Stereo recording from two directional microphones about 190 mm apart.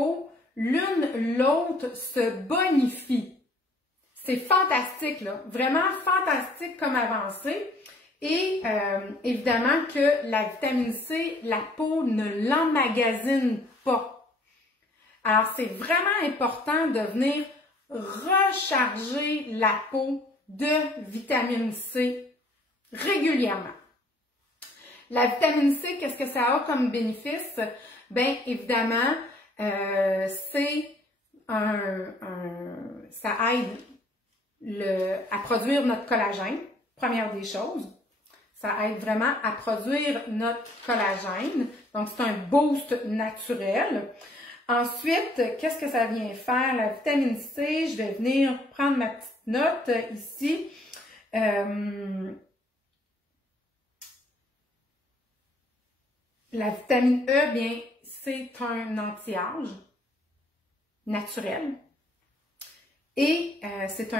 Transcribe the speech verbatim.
l'une l'autre se bonifient. C'est fantastique, là. Vraiment fantastique comme avancée. Et euh, évidemment que la vitamine C, la peau ne l'emmagasine pas. Alors, c'est vraiment important de venir recharger la peau de vitamine C régulièrement. La vitamine C, qu'est-ce que ça a comme bénéfice? Bien, évidemment, euh, c'est un, un, ça aide le, à produire notre collagène, première des choses. Ça aide vraiment à produire notre collagène. Donc, c'est un boost naturel. Ensuite, qu'est-ce que ça vient faire? La vitamine C, je vais venir prendre ma petite note ici. Euh, la vitamine E, bien, c'est un anti-âge naturel. Et euh, c'est un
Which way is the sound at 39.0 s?
10° left (ahead or behind).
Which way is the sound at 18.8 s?
10° left (ahead or behind).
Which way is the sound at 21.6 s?
10° left (ahead or behind).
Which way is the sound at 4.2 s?
10° left (ahead or behind).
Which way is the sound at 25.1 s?
10° left (ahead or behind).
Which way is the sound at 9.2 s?
5° left (ahead or behind).